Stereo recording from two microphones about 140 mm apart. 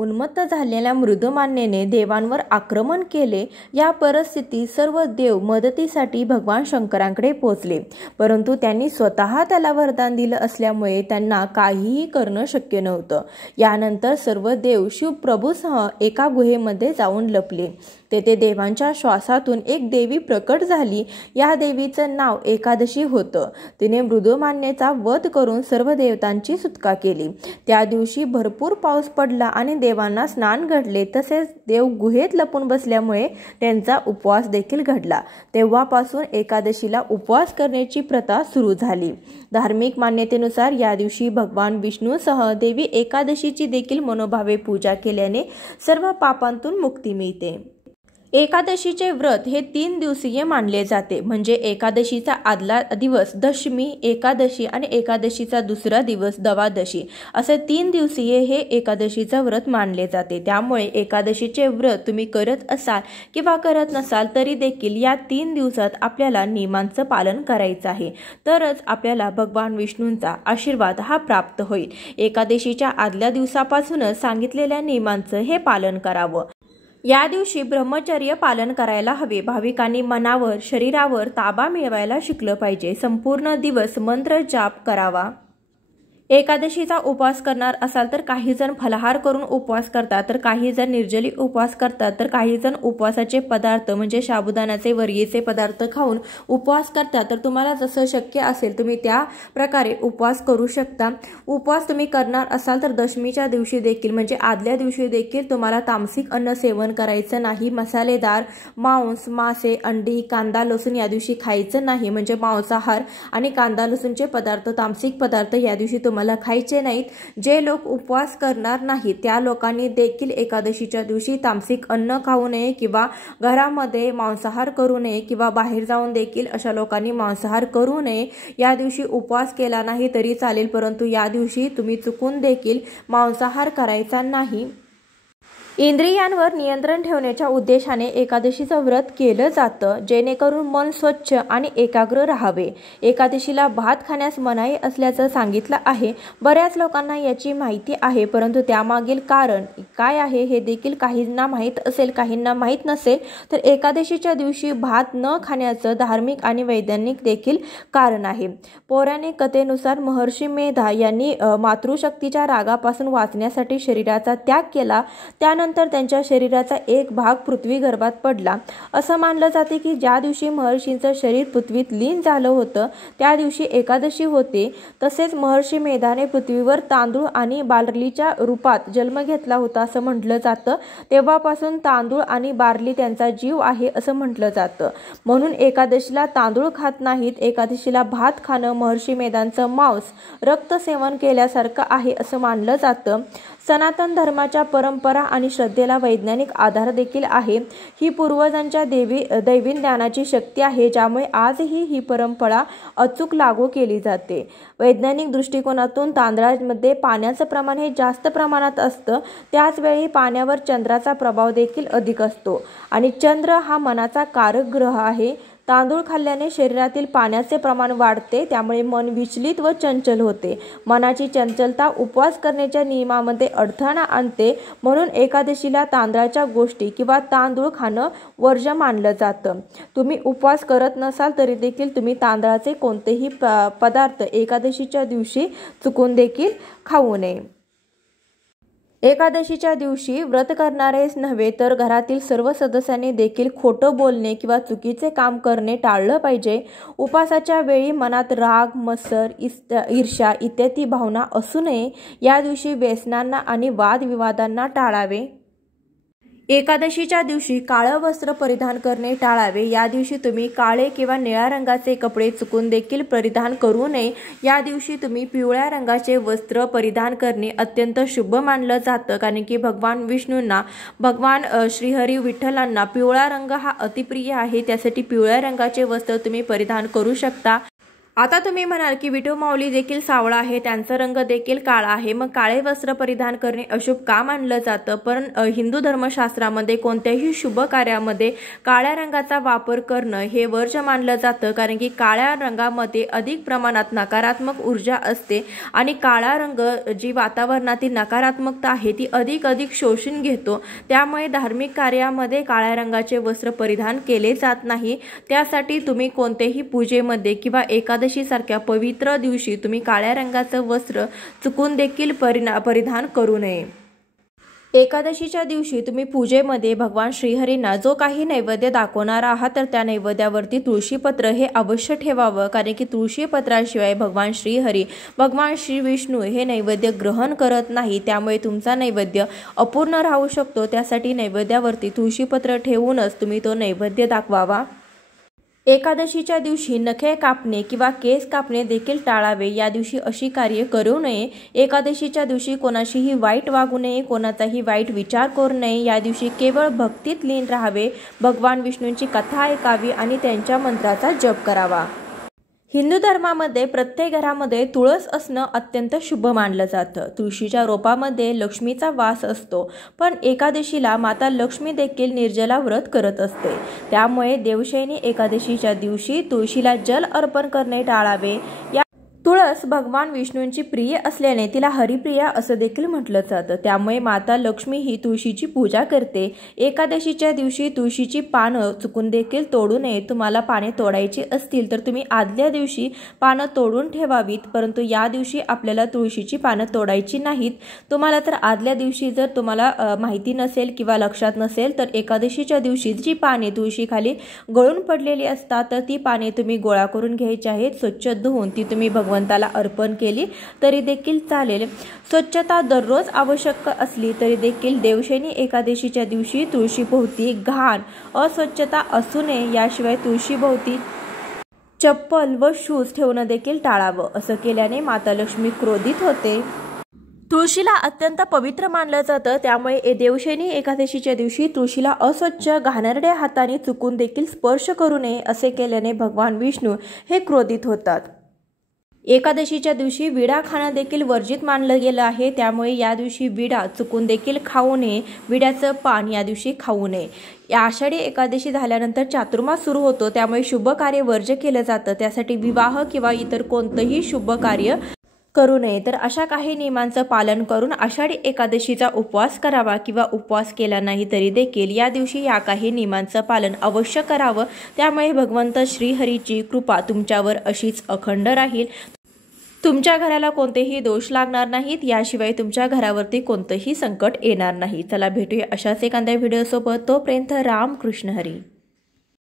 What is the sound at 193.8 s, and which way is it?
A woman's voice, 20° right (ahead or behind).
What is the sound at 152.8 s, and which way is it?
A woman's voice, 35° right (ahead or behind).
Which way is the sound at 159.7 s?
30° right (ahead or behind).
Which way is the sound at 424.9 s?
35° right (ahead or behind).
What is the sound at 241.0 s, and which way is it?
A woman's voice, 25° right (ahead or behind).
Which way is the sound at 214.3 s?
10° right (ahead or behind).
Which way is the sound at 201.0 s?
30° right (ahead or behind).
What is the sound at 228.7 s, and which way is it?
A woman's voice, 20° right (ahead or behind).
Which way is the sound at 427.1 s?
5° right (ahead or behind).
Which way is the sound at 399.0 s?
15° left (ahead or behind).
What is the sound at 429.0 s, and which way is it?
A woman's voice, 10° left (ahead or behind).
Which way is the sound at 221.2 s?
15° right (ahead or behind).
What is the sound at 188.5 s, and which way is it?
A woman's voice, 35° right (ahead or behind).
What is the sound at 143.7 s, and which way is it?
A woman's voice, 30° right (ahead or behind).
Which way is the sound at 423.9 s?
35° right (ahead or behind).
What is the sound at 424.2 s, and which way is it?
A woman's voice, 15° right (ahead or behind).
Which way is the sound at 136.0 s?
10° right (ahead or behind).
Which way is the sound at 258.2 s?
20° left (ahead or behind).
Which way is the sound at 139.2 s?
Centre (ahead or behind).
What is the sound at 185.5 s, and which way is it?
A woman's voice, 15° right (ahead or behind).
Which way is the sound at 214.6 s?
30° right (ahead or behind).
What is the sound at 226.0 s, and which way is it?
Speech, 35° right (ahead or behind).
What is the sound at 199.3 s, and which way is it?
A woman's voice, 35° right (ahead or behind).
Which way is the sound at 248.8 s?
35° right (ahead or behind).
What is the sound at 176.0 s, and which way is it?
A woman's voice, 30° right (ahead or behind).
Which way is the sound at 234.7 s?
40° right (ahead or behind).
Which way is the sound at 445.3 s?
20° left (ahead or behind).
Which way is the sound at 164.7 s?
30° right (ahead or behind).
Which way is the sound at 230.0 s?
10° right (ahead or behind).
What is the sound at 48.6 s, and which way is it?
A woman's voice, centre (ahead or behind).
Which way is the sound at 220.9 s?
30° right (ahead or behind).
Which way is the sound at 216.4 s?
15° right (ahead or behind).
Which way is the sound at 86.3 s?
10° left (ahead or behind).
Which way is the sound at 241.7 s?
30° right (ahead or behind).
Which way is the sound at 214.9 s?
10° right (ahead or behind).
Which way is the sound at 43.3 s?
15° right (ahead or behind).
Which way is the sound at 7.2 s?
15° right (ahead or behind).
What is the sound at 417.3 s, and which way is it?
A woman's voice, 5° left (ahead or behind).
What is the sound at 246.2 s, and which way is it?
A woman's voice, 35° right (ahead or behind).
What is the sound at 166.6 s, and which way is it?
A woman's voice, 15° right (ahead or behind).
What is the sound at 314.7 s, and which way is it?
A woman's voice, 20° left (ahead or behind).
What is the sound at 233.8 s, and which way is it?
Speech, 35° right (ahead or behind).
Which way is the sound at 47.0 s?
20° left (ahead or behind).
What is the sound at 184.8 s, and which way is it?
Speech, 30° right (ahead or behind).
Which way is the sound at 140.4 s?
30° right (ahead or behind).